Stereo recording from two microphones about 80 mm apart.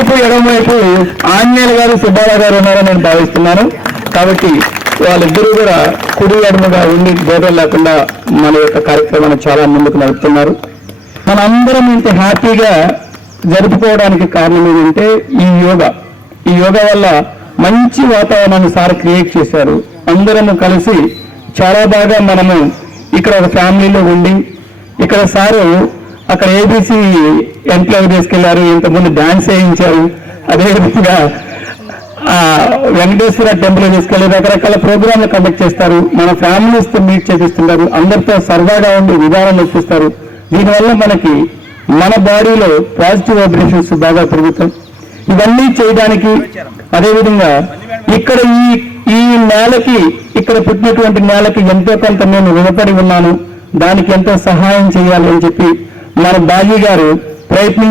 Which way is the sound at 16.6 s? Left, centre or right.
Left.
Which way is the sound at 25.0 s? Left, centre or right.
Left.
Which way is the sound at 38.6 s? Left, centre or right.
Left.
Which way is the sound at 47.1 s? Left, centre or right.
Left.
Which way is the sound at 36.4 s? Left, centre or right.
Left.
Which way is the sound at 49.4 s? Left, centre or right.
Left.